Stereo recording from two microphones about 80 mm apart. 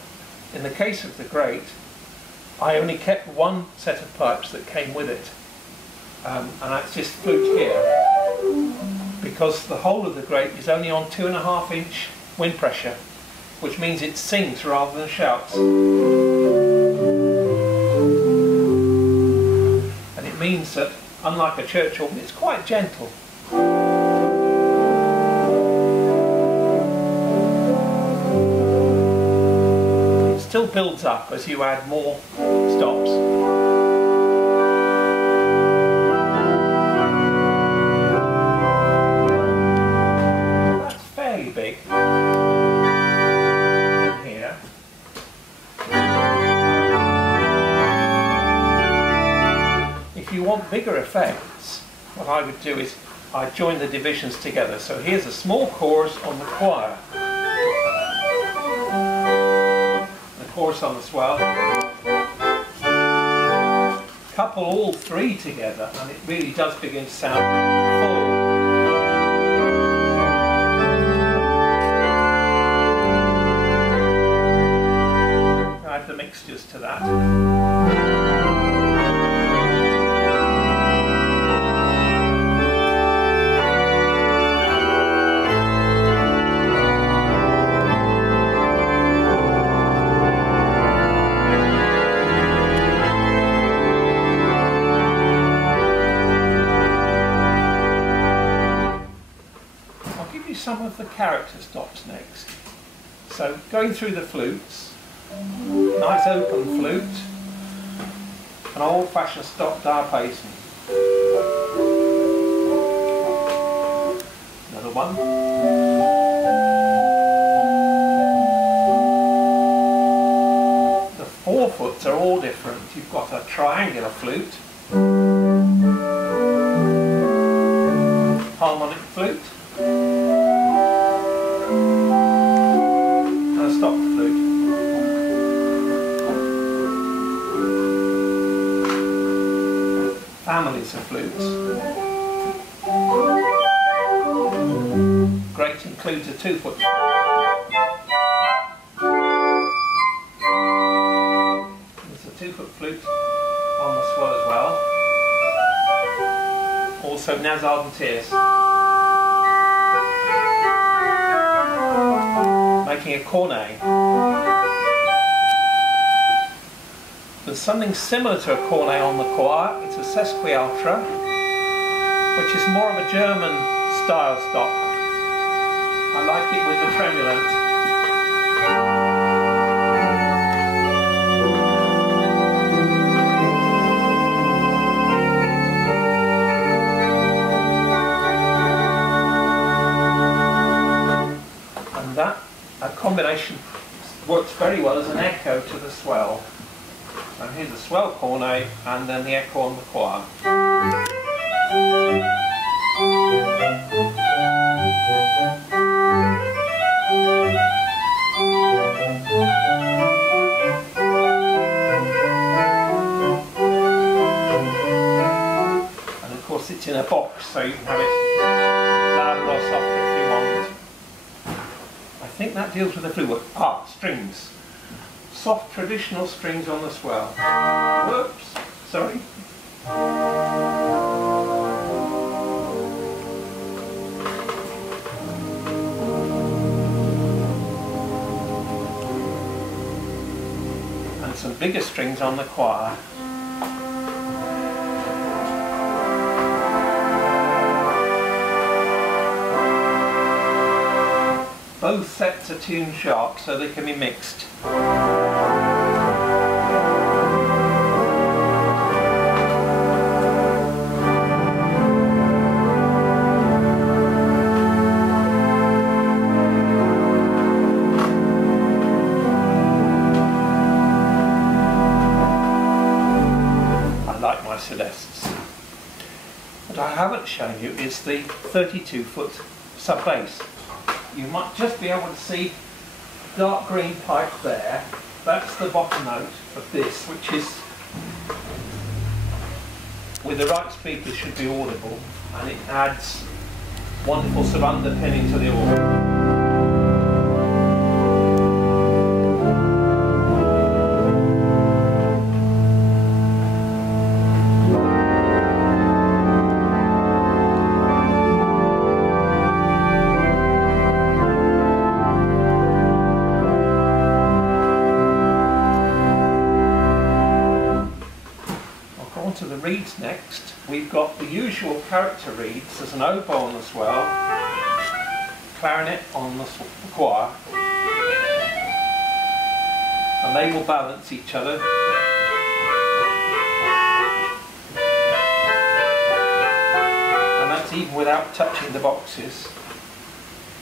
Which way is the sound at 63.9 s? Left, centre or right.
Centre.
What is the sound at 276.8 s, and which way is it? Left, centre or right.
Speech, centre.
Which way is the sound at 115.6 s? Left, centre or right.
Centre.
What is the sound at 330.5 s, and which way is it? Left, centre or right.
Speech, centre.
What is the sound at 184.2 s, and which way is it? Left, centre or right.
Music, centre.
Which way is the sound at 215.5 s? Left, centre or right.
Centre.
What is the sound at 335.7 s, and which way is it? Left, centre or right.
Music, centre.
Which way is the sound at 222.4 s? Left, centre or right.
Centre.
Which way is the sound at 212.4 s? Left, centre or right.
Centre.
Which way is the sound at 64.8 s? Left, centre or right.
Centre.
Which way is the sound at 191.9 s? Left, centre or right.
Centre.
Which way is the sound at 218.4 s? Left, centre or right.
Centre.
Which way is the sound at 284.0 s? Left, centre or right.
Centre.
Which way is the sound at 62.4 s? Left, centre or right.
Centre.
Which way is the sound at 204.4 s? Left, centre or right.
Centre.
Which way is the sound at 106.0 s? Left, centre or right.
Centre.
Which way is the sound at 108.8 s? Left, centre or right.
Centre.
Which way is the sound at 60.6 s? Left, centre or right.
Centre.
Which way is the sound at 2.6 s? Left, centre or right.
Centre.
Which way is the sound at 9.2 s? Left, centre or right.
Centre.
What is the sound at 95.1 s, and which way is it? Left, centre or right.
Organ, centre.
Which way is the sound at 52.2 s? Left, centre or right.
Centre.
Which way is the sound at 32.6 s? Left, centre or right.
Centre.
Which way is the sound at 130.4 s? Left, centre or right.
Centre.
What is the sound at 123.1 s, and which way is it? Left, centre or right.
Speech, centre.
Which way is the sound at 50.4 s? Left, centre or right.
Centre.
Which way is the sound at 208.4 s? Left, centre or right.
Centre.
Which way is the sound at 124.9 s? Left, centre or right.
Centre.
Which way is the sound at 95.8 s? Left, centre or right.
Centre.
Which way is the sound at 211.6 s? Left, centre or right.
Centre.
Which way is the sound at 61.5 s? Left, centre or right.
Centre.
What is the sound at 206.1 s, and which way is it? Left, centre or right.
Organ, centre.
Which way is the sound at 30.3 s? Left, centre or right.
Centre.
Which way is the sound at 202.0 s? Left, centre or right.
Centre.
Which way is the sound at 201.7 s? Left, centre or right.
Centre.